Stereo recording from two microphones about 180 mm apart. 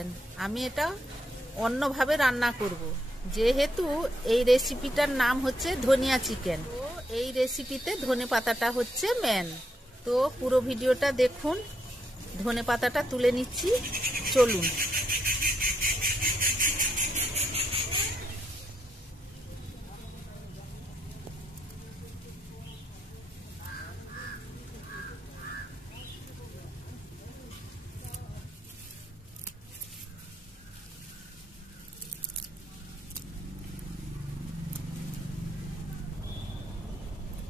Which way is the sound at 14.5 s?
55° right (ahead or behind).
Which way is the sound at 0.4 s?
Centre (ahead or behind).